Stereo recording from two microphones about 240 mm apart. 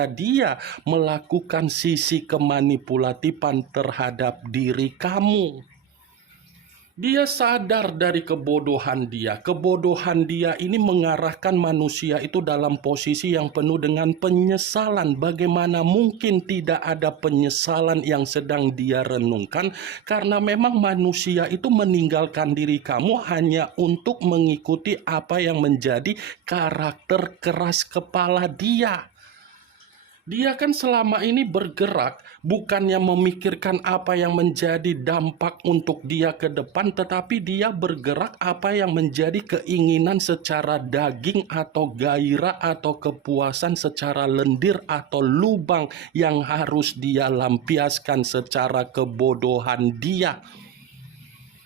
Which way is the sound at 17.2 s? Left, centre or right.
Right.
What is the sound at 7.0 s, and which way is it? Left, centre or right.
Speech, right.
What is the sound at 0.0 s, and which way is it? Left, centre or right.
Speech, right.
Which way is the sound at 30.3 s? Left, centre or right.
Right.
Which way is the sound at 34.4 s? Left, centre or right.
Right.